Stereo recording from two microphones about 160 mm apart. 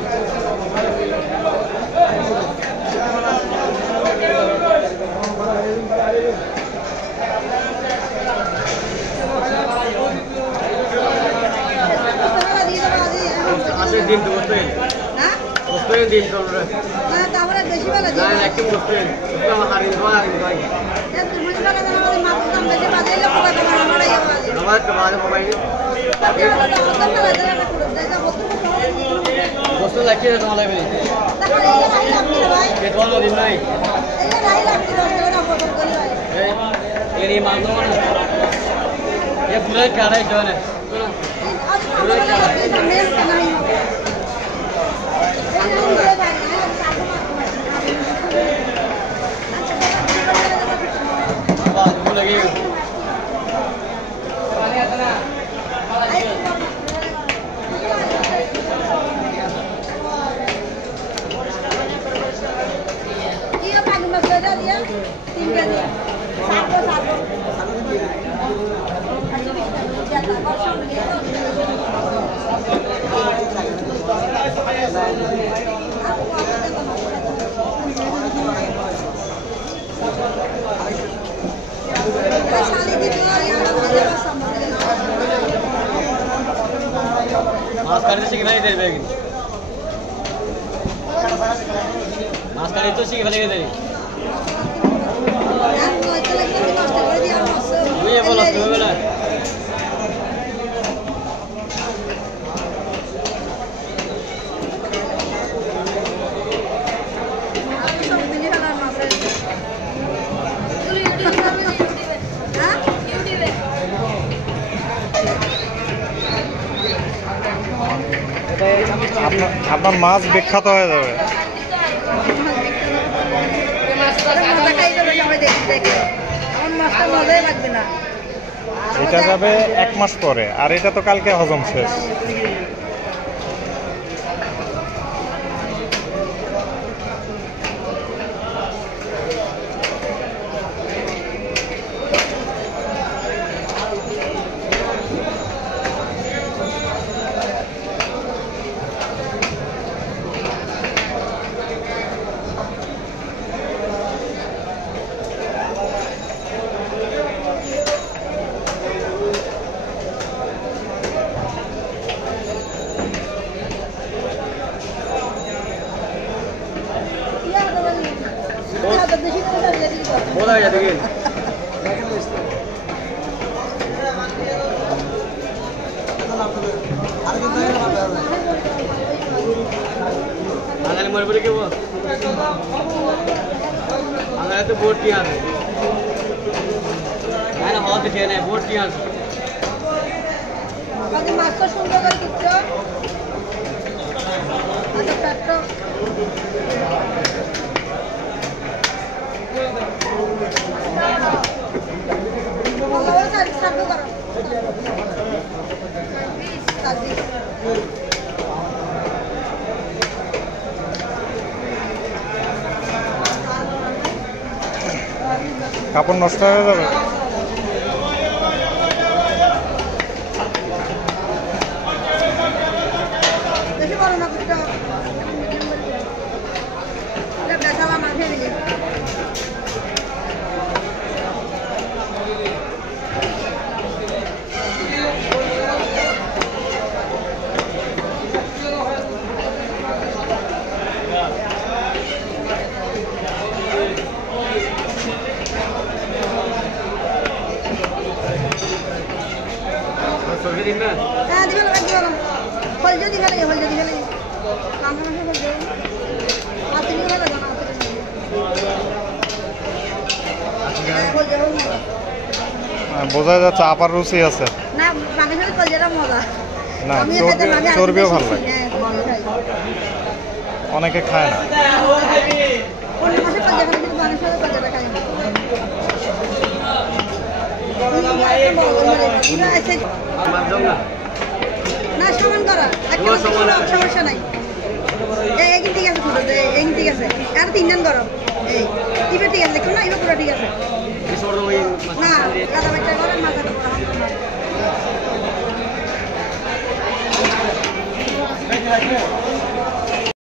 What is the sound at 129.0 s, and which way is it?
A man's voice, 20° left (ahead or behind).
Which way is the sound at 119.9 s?
20° left (ahead or behind).